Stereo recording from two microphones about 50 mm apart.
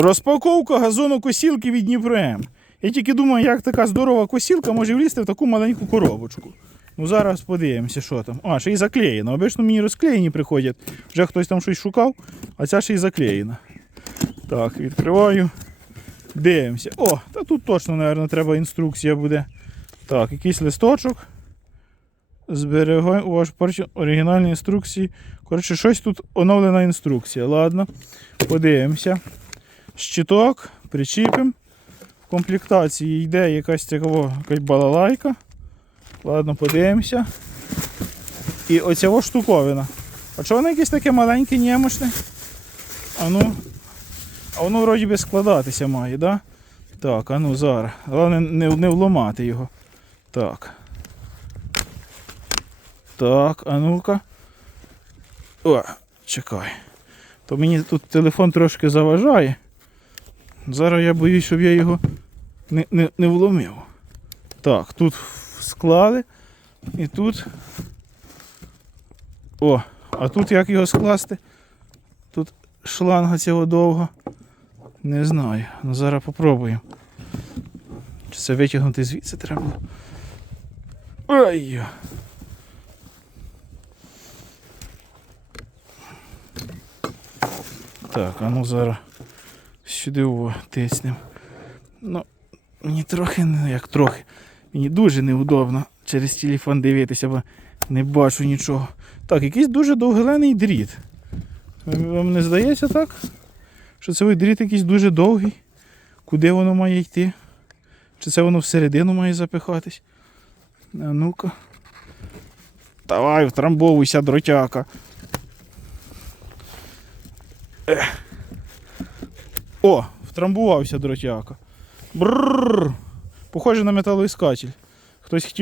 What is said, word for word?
Розпаковка газонокосілки від Дніпро-М. Я тільки думаю, як така здорова косілка може влізти в таку маленьку коробочку. Ну зараз подивимося, що там. А, ще й заклеєна. Обично мені розклеєні приходять. Вже хтось там щось шукав, а ця ще й заклеєна. Так, відкриваю. Дивимося. О, та тут точно, мабуть, треба інструкція буде. Так, якийсь листочок. Зберігаю у ваш оригінальні інструкції. Коротше, щось тут оновлена інструкція. Ладно, подивимося. Щиток, причіпимо. В комплектації йде якась цікава балалайка. Ладно, подивимося. І оця ось штуковина. А чого воно якесь таке маленьке, немощне? А ну, а воно вроді би складатися має, да? Так, а ну зараз. Головне не, не вломати його. Так. Так, а ну-ка. О, чекай. То мені тут телефон трошки заважає. Зараз я боюсь, щоб я його не, не, не вломив. Так, тут склали. І тут... О, а тут як його скласти? Тут шланга цього довга. Не знаю. Ну зараз попробуємо. Чи це витягнути звідси треба? Ой! Так, а ну зараз сюди його тиснемо. Ну, мені трохи, ну як трохи, мені дуже неудобно через телефон дивитися, бо не бачу нічого. Так, якийсь дуже довгелений дріт. Вам не здається так? Що цей дріт якийсь дуже довгий? Куди воно має йти? Чи це воно всередину має запихатись? А ну-ка. Давай, втрамбовуйся, дротяка. Ех. О, втрамбувався дротяка. Бррррр. Похоже на металоіскатель. Хтось хотів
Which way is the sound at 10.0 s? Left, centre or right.
Centre.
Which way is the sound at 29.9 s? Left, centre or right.
Centre.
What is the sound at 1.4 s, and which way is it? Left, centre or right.
Speech, centre.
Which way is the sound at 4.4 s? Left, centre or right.
Centre.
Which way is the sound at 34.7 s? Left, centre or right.
Right.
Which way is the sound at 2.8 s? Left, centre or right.
Right.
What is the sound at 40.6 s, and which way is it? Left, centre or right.
Speech, centre.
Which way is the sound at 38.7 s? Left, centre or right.
Centre.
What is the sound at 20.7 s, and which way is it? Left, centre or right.
Speech, centre.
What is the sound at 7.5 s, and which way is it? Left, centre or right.
Speech, centre.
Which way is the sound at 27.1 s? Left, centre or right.
Centre.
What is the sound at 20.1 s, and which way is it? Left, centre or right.
Speech, centre.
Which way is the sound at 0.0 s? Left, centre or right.
Centre.